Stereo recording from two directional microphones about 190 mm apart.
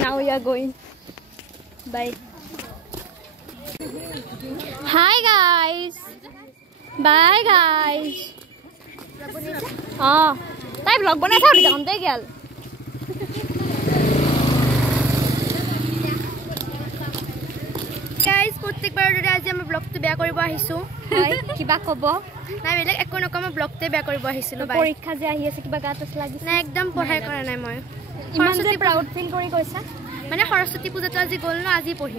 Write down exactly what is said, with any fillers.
Now we are going. Bye. Hi guys. Bye guys. Ah, tai vlog banai thau di jantai gyal. Guys, protek bar dore aji ami vlog tu beya koribo ahisu. Bye. Kiba kobo? Nai belek ekko nokama vlog te beya koribo ahisilu. Bye. Porikha je ahi ase kiba gatas lagise. Na ekdom pohai kora nai moi. Iman je proud feel kori koisa. Mane Saraswati puja to aji gol no aji pohi.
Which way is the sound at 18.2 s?
10° left (ahead or behind).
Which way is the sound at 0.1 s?
15° left (ahead or behind).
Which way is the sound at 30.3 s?
5° left (ahead or behind).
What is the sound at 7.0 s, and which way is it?
A child's voice, 30° right (ahead or behind).